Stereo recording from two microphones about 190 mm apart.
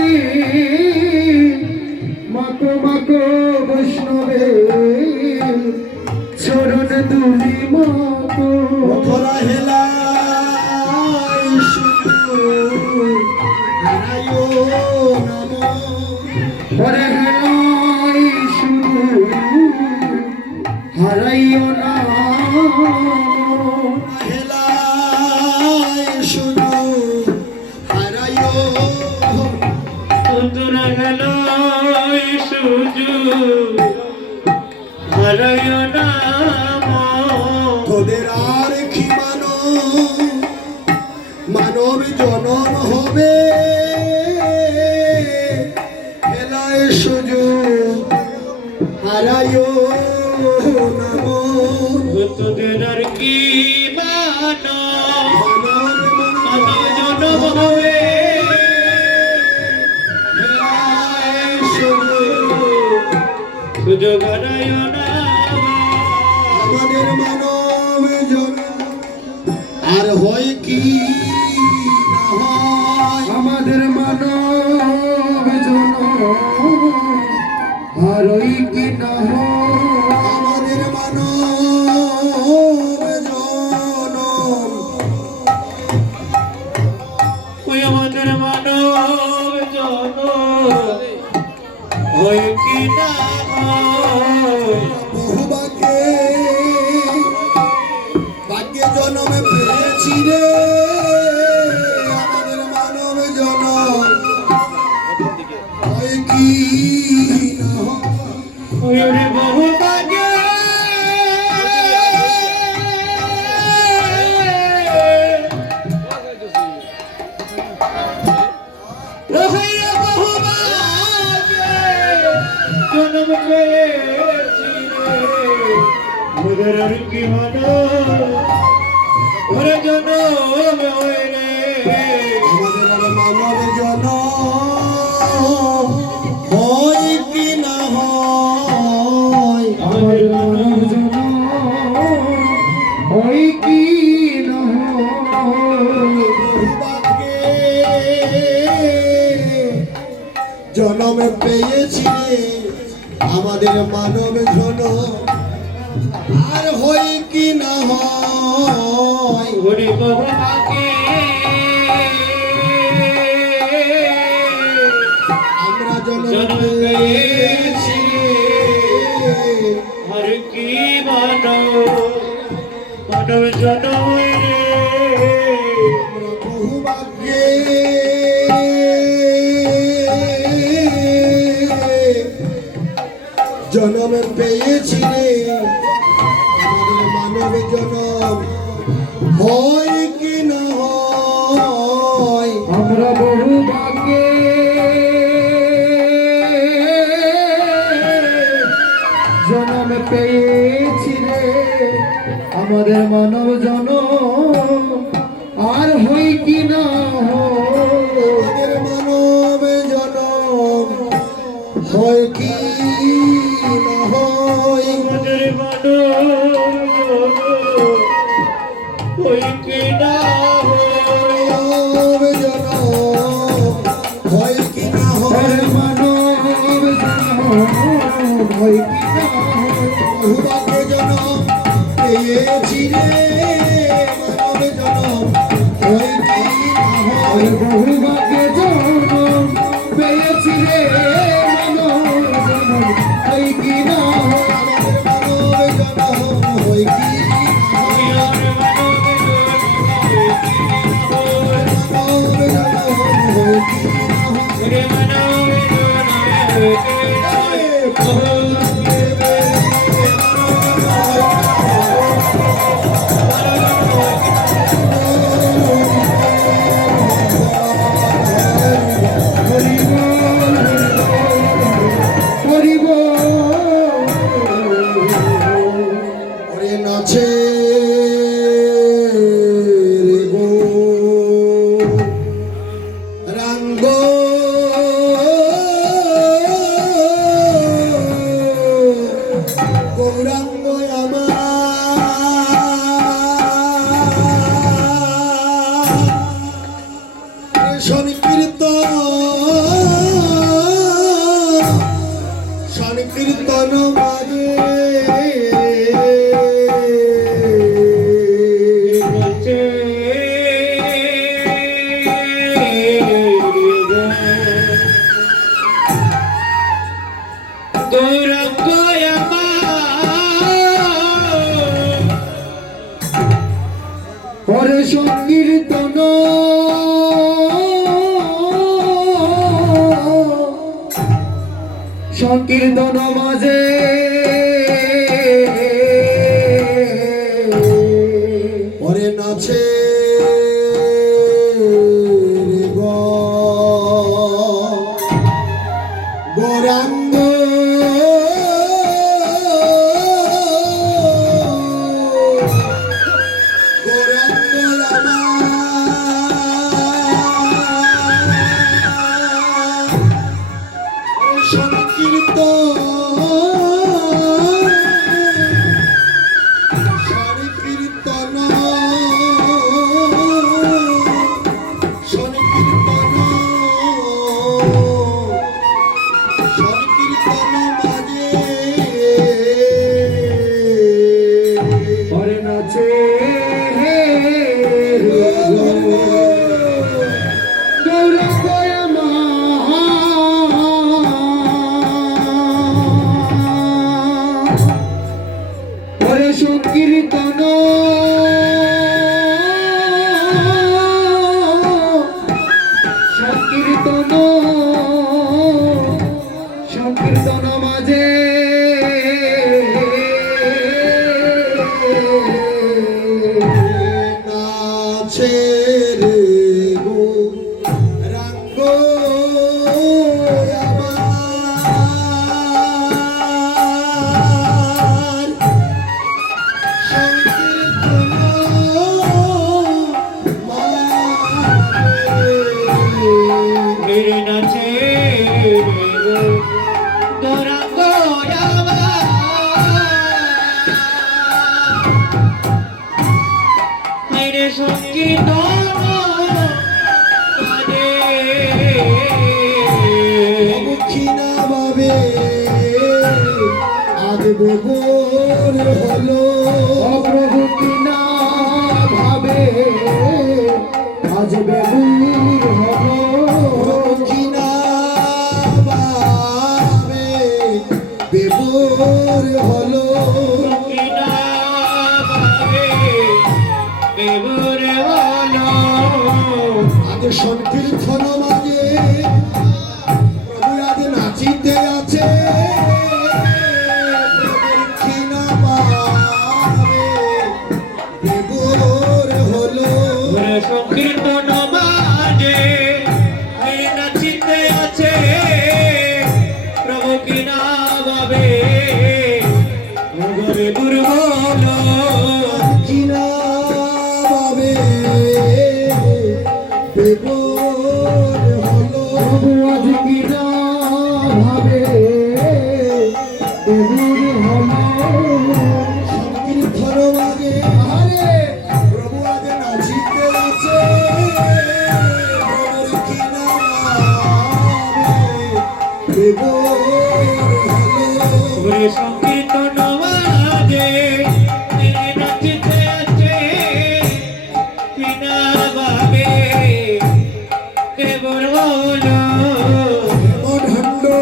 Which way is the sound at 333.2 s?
55° right (ahead or behind).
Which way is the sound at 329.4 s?
55° right (ahead or behind).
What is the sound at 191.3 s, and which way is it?
Music, 60° right (ahead or behind).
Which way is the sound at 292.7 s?
55° right (ahead or behind).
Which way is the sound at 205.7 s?
60° right (ahead or behind).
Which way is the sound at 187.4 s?
60° right (ahead or behind).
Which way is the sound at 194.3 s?
55° right (ahead or behind).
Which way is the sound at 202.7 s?
55° right (ahead or behind).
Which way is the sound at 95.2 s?
50° right (ahead or behind).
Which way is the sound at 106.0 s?
50° right (ahead or behind).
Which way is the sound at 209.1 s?
55° right (ahead or behind).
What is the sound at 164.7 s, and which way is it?
Music, 55° right (ahead or behind).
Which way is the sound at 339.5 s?
55° right (ahead or behind).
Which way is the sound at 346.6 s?
55° right (ahead or behind).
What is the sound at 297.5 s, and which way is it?
Music, 55° right (ahead or behind).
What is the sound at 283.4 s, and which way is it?
Music, 55° right (ahead or behind).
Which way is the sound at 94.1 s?
50° right (ahead or behind).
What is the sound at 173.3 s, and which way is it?
Music, 55° right (ahead or behind).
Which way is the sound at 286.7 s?
55° right (ahead or behind).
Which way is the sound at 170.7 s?
55° right (ahead or behind).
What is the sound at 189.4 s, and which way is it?
Speech, 55° right (ahead or behind).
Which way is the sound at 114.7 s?
50° right (ahead or behind).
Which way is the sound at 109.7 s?
55° right (ahead or behind).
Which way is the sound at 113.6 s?
45° right (ahead or behind).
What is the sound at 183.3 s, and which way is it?
Music, 60° right (ahead or behind).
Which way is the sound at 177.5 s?
55° right (ahead or behind).